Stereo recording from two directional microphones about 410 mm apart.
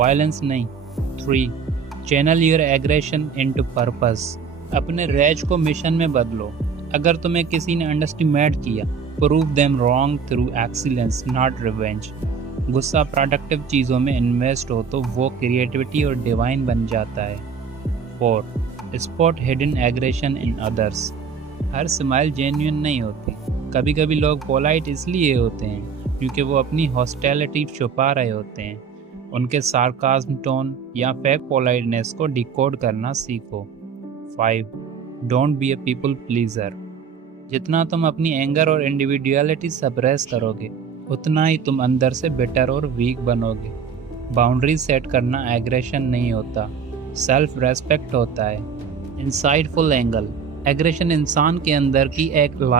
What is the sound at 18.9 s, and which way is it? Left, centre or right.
Speech, centre.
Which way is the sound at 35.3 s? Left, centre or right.
Centre.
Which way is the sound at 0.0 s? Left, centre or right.
Centre.